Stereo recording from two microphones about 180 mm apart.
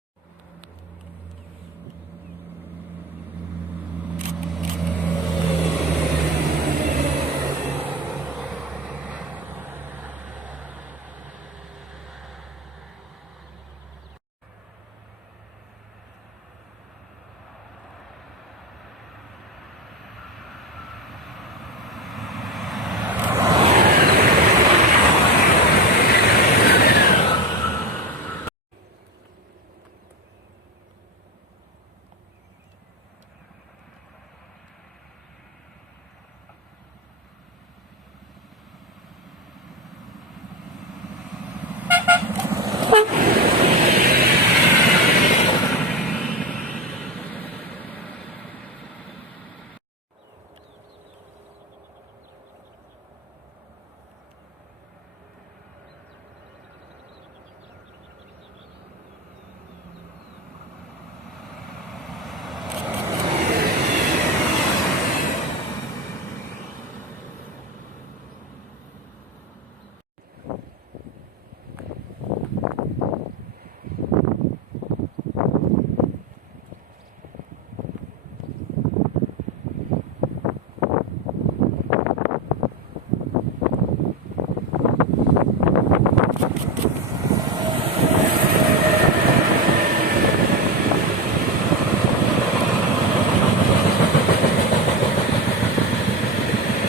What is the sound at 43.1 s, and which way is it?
Vehicle, 50° right (ahead or behind).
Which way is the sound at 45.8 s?
5° left (ahead or behind).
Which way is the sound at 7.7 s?
30° right (ahead or behind).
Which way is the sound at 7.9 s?
10° right (ahead or behind).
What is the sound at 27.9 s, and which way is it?
Vehicle, 10° left (ahead or behind).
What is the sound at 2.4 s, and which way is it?
Vehicle, 10° right (ahead or behind).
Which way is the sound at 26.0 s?
60° left (ahead or behind).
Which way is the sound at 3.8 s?
10° right (ahead or behind).